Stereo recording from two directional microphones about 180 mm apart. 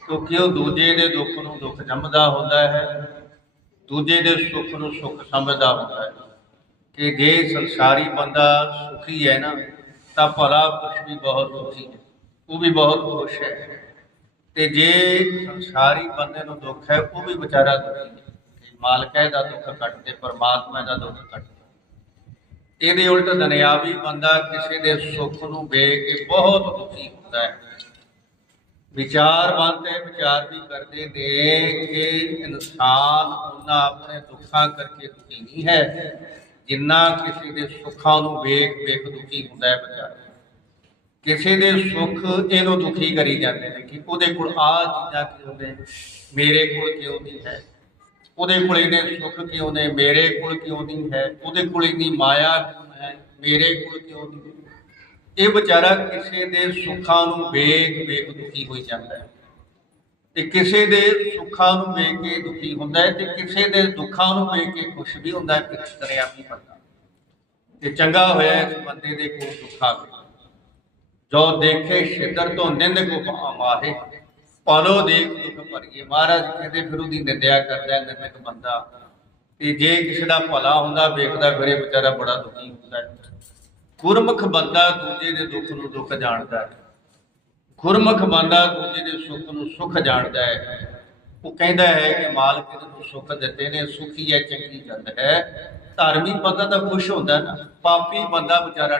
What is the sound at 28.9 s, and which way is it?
A man's voice, 35° left (ahead or behind).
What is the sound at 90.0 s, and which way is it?
A man's voice, 35° left (ahead or behind).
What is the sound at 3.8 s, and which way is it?
A man's voice, 35° left (ahead or behind).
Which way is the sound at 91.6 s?
35° left (ahead or behind).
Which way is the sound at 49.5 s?
35° left (ahead or behind).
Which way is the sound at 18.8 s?
35° left (ahead or behind).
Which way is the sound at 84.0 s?
35° left (ahead or behind).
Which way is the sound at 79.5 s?
35° left (ahead or behind).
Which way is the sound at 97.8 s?
35° left (ahead or behind).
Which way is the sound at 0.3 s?
35° left (ahead or behind).